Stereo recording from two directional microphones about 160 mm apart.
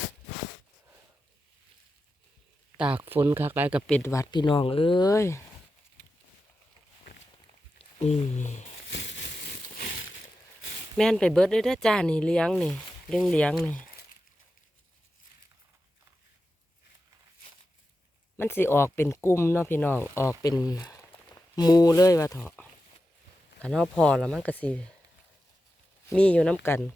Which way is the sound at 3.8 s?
10° left (ahead or behind).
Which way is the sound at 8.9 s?
90° left.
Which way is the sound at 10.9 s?
5° left (ahead or behind).